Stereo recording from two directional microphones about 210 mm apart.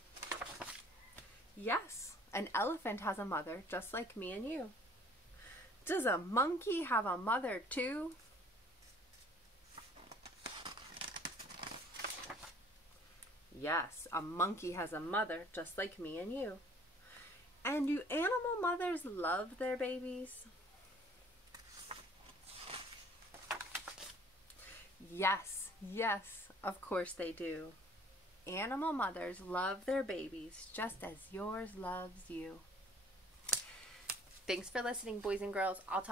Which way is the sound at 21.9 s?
25° right (ahead or behind).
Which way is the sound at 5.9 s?
10° left (ahead or behind).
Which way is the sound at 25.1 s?
10° left (ahead or behind).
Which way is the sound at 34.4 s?
5° right (ahead or behind).